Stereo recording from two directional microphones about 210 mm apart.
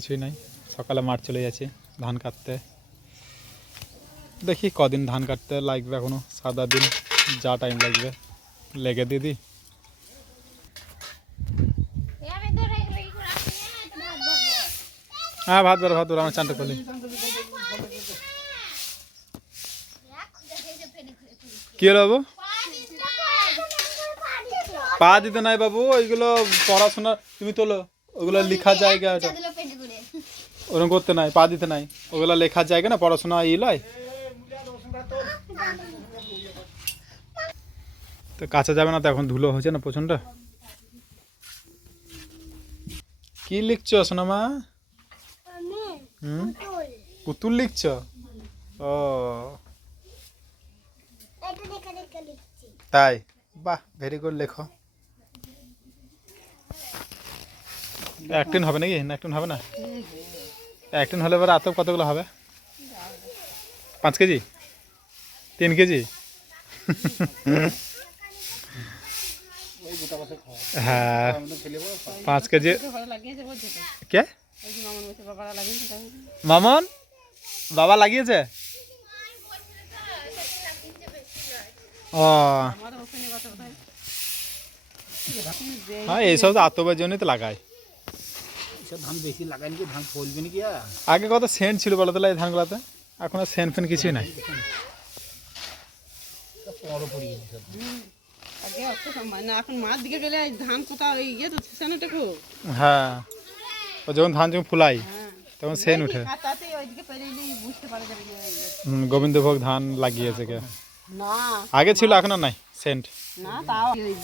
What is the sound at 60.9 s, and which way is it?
Speech, 5° right (ahead or behind).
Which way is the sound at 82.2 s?
5° left (ahead or behind).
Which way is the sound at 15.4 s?
Centre (ahead or behind).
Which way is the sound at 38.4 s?
Centre (ahead or behind).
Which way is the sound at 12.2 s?
20° left (ahead or behind).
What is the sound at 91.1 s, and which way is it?
Speech, 5° right (ahead or behind).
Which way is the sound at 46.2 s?
Centre (ahead or behind).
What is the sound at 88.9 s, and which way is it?
Speech, 15° left (ahead or behind).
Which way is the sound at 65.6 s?
Centre (ahead or behind).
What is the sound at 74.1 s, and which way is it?
Speech, 5° right (ahead or behind).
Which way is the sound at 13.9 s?
20° right (ahead or behind).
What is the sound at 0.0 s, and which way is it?
Speech, 5° right (ahead or behind).